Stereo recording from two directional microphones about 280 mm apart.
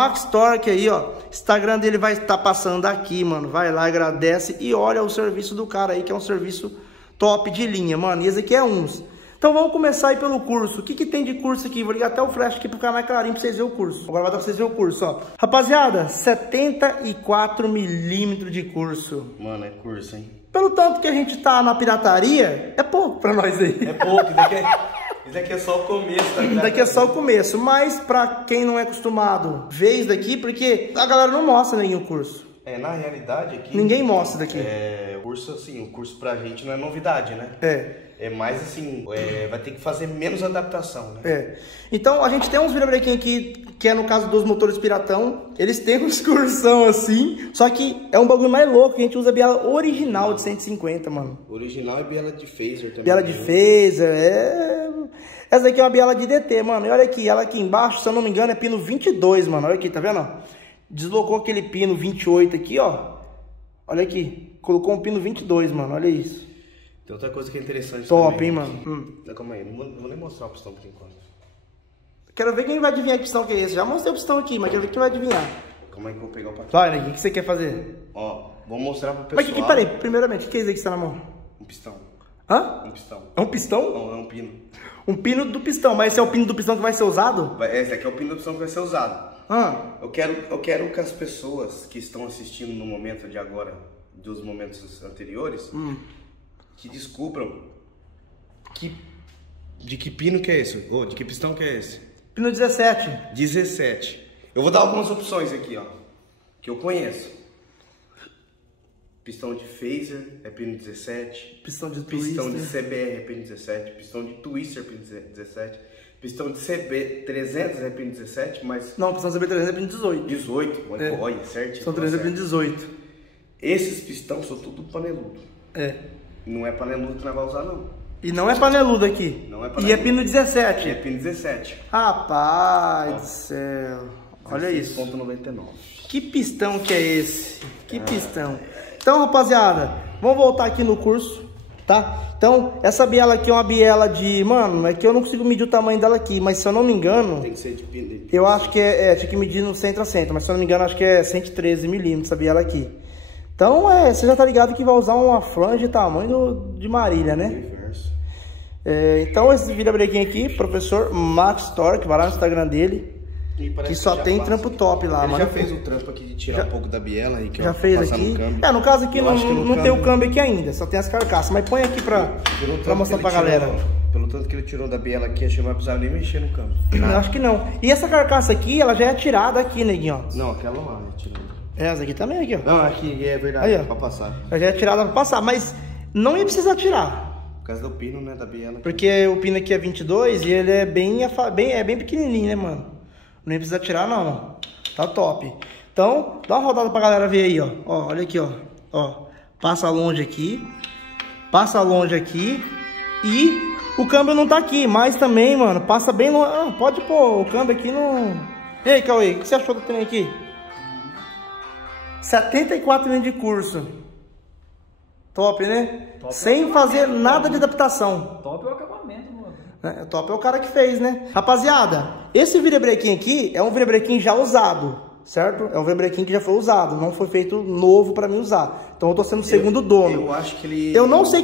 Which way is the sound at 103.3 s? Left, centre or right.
Right.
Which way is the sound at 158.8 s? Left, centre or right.
Centre.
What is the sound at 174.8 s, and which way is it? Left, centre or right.
A man's voice, centre.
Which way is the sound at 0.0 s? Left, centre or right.
Centre.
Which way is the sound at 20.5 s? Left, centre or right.
Centre.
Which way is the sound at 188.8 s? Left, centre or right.
Centre.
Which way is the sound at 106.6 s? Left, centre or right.
Centre.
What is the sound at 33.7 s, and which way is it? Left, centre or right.
A man's voice, centre.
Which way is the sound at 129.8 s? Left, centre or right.
Centre.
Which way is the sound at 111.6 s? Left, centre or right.
Centre.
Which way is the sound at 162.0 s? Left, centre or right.
Centre.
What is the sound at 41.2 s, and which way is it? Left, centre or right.
A man's voice, centre.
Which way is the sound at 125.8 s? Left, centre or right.
Centre.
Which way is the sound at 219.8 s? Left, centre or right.
Centre.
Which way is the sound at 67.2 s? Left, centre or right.
Centre.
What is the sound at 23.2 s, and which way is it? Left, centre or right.
A man's voice, centre.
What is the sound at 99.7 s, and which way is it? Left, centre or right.
A man's voice, right.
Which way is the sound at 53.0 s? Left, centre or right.
Centre.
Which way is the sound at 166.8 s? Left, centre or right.
Right.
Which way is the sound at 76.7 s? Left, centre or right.
Centre.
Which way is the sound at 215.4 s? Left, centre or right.
Centre.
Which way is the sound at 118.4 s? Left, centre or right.
Centre.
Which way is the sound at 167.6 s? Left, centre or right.
Centre.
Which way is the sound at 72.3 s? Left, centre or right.
Centre.